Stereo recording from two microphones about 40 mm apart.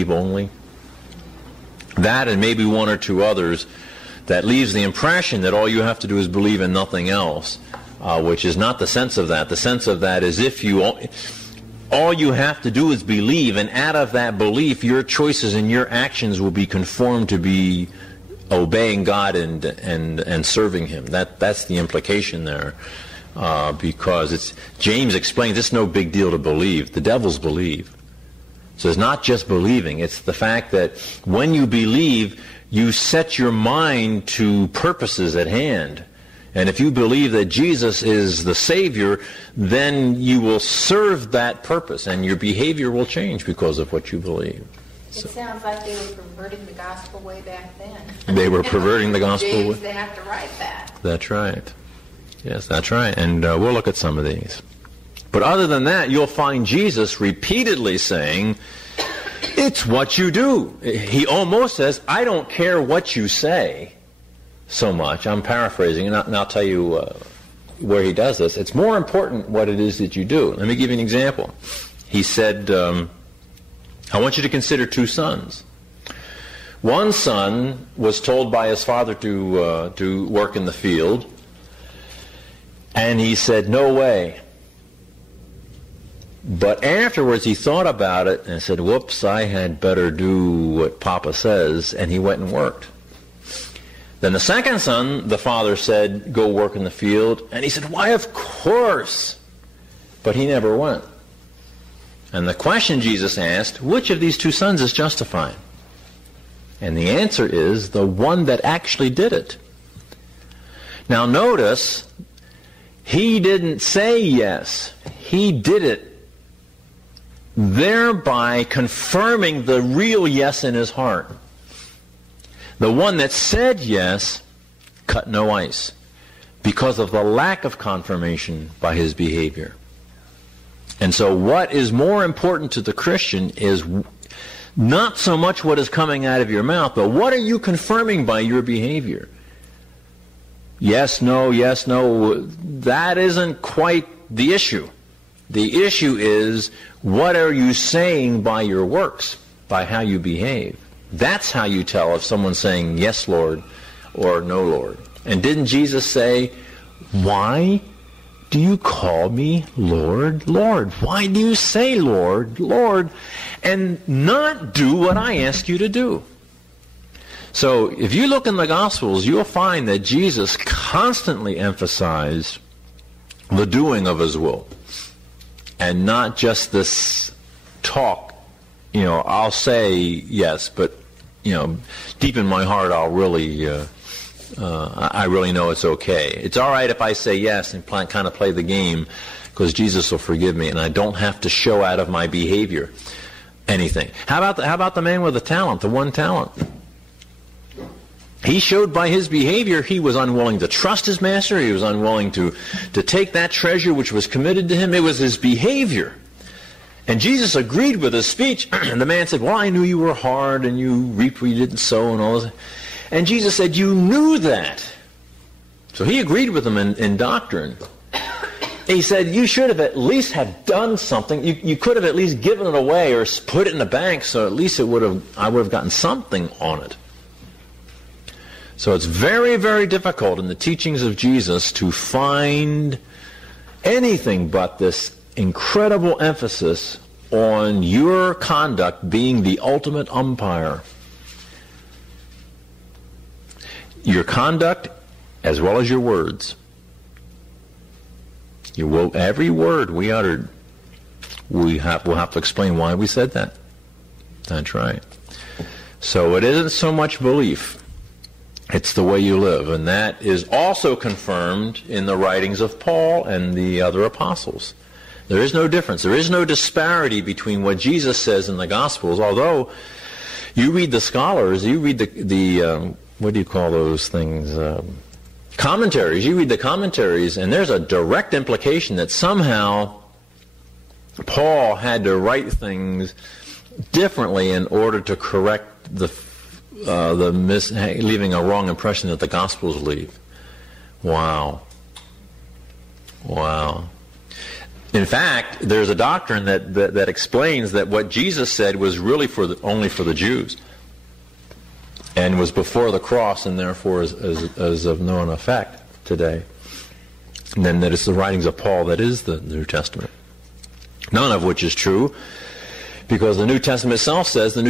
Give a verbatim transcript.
only. That and maybe one or two others that leaves the impression that all you have to do is believe in nothing else, uh, which is not the sense of that. The sense of that is if you all, all you have to do is believe, and out of that belief your choices and your actions will be conformed to be obeying God and and and serving Him. That that's the implication there, uh, because it's James explains it's no big deal to believe. The devils believe. So it's not just believing, it's the fact that when you believe, you set your mind to purposes at hand. And if you believe that Jesus is the Savior, then you will serve that purpose, and your behavior will change because of what you believe. So, it sounds like they were perverting the gospel way back then. They were perverting the gospel. James, they have to write that. That's right. Yes, that's right. And uh, we'll look at some of these. But other than that, you'll find Jesus repeatedly saying, it's what you do. He almost says, I don't care what you say so much. I'm paraphrasing, and I'll tell you uh, where he does this. It's more important what it is that you do. Let me give you an example. He said, um, I want you to consider two sons. One son was told by his father to, uh, to work in the field, and he said, no way. But afterwards he thought about it and said, whoops, I had better do what Papa says, and he went and worked. Then the second son, the father said, go work in the field, and he said, why, of course. But he never went. And the question Jesus asked, which of these two sons is justified? And the answer is the one that actually did it. Now notice, he didn't say yes. He did it, thereby confirming the real yes in his heart. The one that said yes cut no ice because of the lack of confirmation by his behavior. And so what is more important to the Christian is not so much what is coming out of your mouth, but what are you confirming by your behavior? Yes, no, yes, no, that isn't quite the issue. The issue is, what are you saying by your works, by how you behave? That's how you tell if someone's saying, yes, Lord, or no, Lord. And didn't Jesus say, why do you call me Lord, Lord? Why do you say Lord, Lord, and not do what I ask you to do? So if you look in the Gospels, you'll find that Jesus constantly emphasized the doing of his will, and not just this talk, you know, I'll say yes, but, you know, deep in my heart I'll really, uh, uh, I really know it's okay. It's all right if I say yes and plan, kind of play the game, because Jesus will forgive me, and I don't have to show out of my behavior anything. How about the, how about the man with the talent, the one talent? He showed by his behavior he was unwilling to trust his master. He was unwilling to, to take that treasure which was committed to him. It was his behavior. And Jesus agreed with his speech. And the man said, well, I knew you were hard and you reaped where you didn't sow and all this. And Jesus said, you knew that. So he agreed with him in, in doctrine. He said, you should have at least have done something. You, you could have at least given it away or put it in the bank, so at least it would have, I would have gotten something on it. So it's very, very difficult in the teachings of Jesus to find anything but this incredible emphasis on your conduct being the ultimate umpire. Your conduct as well as your words. You will, every word we uttered, we have, we'll have to explain why we said that. That's right. So it isn't so much belief. It's the way you live, and that is also confirmed in the writings of Paul and the other apostles. There is no difference. There is no disparity between what Jesus says in the Gospels, although you read the scholars, you read the, the um, what do you call those things, um, commentaries, you read the commentaries, and there's a direct implication that somehow Paul had to write things differently in order to correct the Uh, the mis leaving a wrong impression that the Gospels leave. Wow. Wow. In fact, there's a doctrine that, that, that explains that what Jesus said was really for the, only for the Jews, and was before the cross, and therefore is, is, is of no effect today. And then that it's the writings of Paul that is the New Testament. None of which is true, because the New Testament itself says the New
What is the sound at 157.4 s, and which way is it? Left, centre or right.
Speech, left.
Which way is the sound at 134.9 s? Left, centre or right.
Centre.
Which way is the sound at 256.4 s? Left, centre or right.
Left.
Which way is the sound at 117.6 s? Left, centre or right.
Left.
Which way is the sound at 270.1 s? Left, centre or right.
Left.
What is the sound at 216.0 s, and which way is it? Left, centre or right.
A man's voice, left.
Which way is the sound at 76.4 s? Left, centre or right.
Centre.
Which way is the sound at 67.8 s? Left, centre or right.
Centre.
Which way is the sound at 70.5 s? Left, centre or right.
Centre.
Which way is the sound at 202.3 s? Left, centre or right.
Left.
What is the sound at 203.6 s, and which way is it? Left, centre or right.
A man's voice, left.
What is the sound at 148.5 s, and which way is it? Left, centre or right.
A man's voice, centre.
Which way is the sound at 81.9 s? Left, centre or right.
Left.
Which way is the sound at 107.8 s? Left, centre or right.
Centre.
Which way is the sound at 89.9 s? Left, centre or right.
Centre.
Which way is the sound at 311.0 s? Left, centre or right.
Left.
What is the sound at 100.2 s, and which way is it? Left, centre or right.
A man's voice, centre.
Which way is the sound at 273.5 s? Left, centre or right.
Left.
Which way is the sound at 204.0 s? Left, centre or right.
Left.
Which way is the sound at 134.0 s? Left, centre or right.
Centre.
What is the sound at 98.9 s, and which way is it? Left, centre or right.
A man's voice, left.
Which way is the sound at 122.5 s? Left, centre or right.
Centre.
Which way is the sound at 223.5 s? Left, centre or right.
Centre.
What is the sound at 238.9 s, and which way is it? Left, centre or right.
A man's voice, centre.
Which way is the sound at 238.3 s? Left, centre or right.
Left.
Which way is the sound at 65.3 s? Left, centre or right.
Left.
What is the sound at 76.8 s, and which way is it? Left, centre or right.
A man's voice, left.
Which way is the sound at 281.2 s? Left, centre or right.
Left.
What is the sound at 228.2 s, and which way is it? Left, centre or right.
A man's voice, centre.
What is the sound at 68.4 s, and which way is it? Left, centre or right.
A man's voice, left.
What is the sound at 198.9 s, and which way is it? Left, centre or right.
A man's voice, centre.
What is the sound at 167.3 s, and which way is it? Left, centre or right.
Speech, left.